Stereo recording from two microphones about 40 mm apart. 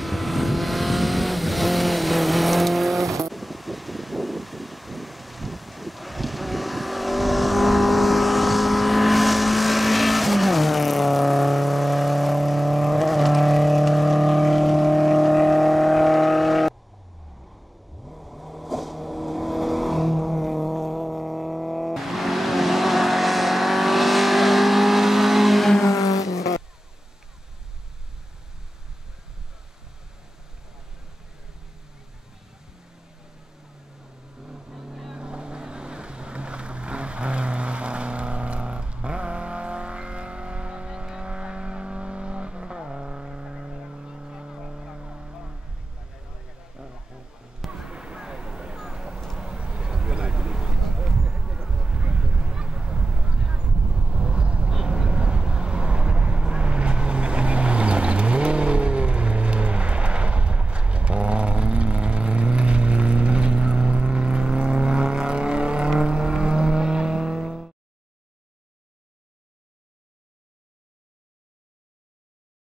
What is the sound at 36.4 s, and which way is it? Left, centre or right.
Vehicle, right.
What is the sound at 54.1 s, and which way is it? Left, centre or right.
Vehicle, right.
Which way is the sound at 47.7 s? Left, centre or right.
Right.